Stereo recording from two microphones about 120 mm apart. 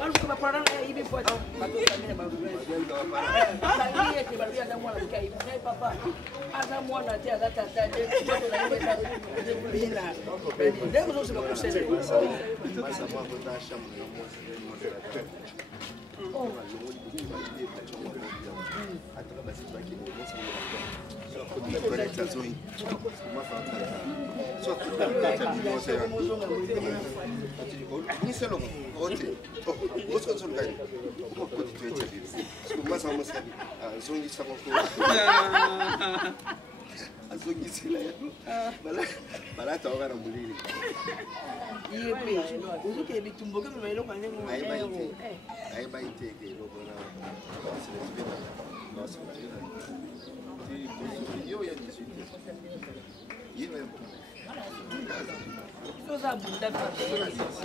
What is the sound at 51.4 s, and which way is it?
Speech, 5° right (ahead or behind).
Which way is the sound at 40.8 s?
15° right (ahead or behind).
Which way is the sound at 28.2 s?
Centre (ahead or behind).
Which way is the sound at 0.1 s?
10° right (ahead or behind).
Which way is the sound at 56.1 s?
Centre (ahead or behind).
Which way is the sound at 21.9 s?
Centre (ahead or behind).